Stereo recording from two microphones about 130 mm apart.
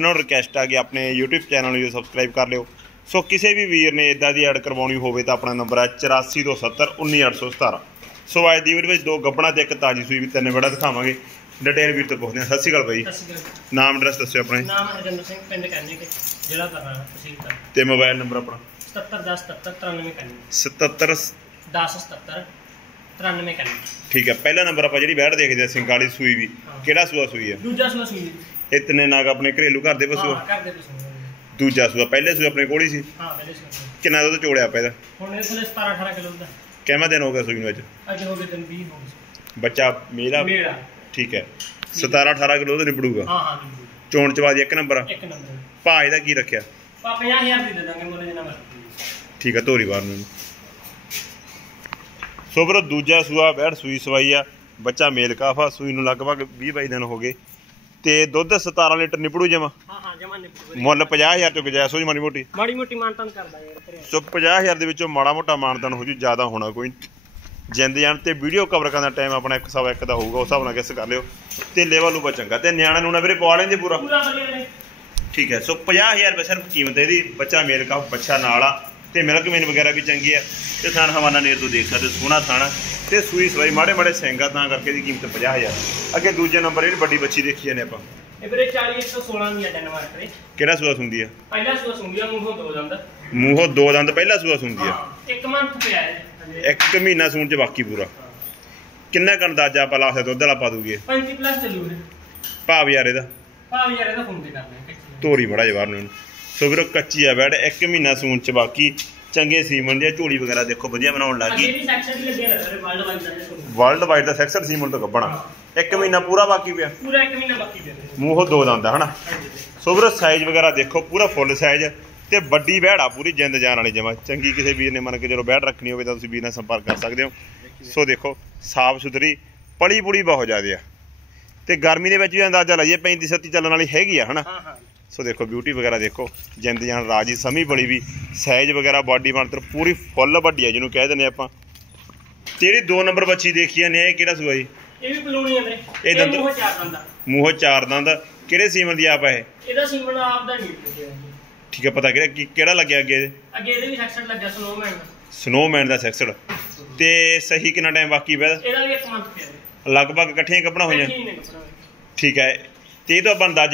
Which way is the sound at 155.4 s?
5° left (ahead or behind).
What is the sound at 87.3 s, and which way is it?
A man's voice, 5° right (ahead or behind).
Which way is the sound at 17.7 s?
Centre (ahead or behind).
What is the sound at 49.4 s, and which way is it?
Speech, 5° right (ahead or behind).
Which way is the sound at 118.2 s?
10° right (ahead or behind).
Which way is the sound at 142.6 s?
10° left (ahead or behind).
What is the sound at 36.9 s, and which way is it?
A man's voice, 5° right (ahead or behind).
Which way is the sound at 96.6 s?
10° right (ahead or behind).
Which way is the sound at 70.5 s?
5° right (ahead or behind).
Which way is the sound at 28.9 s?
20° right (ahead or behind).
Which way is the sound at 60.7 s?
Centre (ahead or behind).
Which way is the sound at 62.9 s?
25° left (ahead or behind).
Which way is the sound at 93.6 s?
10° right (ahead or behind).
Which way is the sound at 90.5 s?
5° right (ahead or behind).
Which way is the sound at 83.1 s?
15° right (ahead or behind).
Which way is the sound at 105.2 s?
15° right (ahead or behind).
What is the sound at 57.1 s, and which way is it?
A man's voice, 5° right (ahead or behind).